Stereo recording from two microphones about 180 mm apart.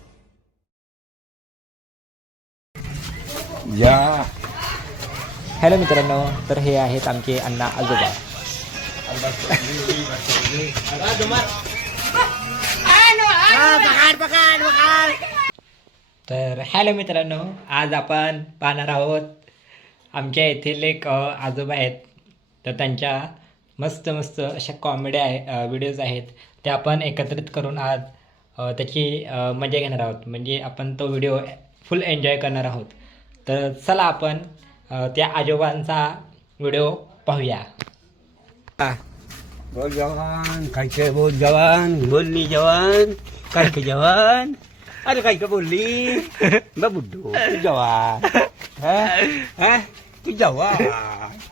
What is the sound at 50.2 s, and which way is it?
A man's voice, 20° left (ahead or behind).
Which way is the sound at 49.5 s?
40° left (ahead or behind).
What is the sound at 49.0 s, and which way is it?
A man's voice, 20° left (ahead or behind).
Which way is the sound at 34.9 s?
10° left (ahead or behind).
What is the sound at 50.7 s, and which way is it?
Speech, 50° left (ahead or behind).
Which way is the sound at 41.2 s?
35° right (ahead or behind).